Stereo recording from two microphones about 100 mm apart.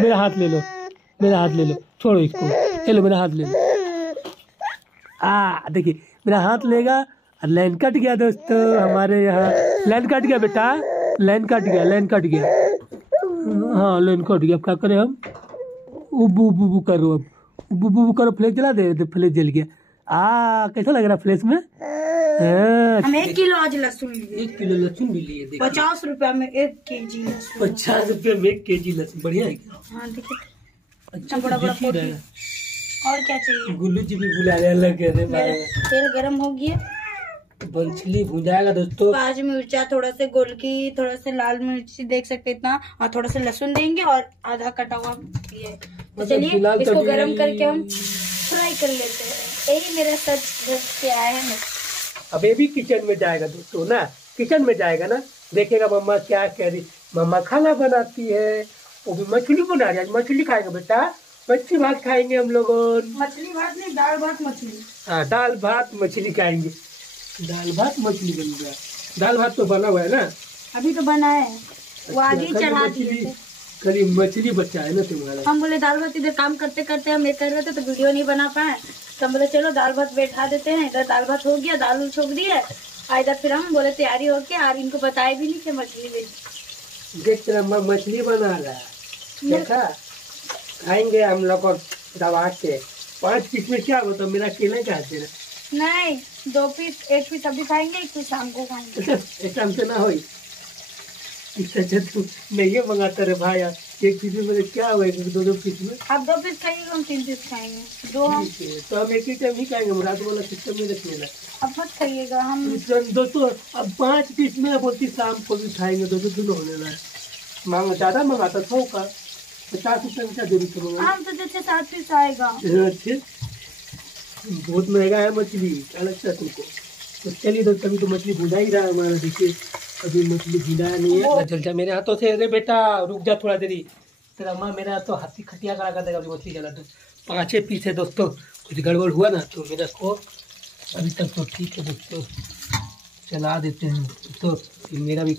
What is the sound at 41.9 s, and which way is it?
Speech, 45° right (ahead or behind).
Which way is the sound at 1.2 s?
20° left (ahead or behind).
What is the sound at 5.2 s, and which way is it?
Speech, 25° right (ahead or behind).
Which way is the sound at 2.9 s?
5° right (ahead or behind).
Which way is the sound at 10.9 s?
5° left (ahead or behind).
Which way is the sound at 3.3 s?
15° right (ahead or behind).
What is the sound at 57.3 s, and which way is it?
Speech, 5° right (ahead or behind).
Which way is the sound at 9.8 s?
15° right (ahead or behind).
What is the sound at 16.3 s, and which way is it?
A man's voice, 30° right (ahead or behind).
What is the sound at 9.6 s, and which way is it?
Baby cry, 5° right (ahead or behind).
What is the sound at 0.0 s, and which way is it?
Speech, 20° left (ahead or behind).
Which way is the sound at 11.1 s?
20° right (ahead or behind).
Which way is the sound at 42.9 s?
90° right.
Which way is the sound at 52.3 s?
20° right (ahead or behind).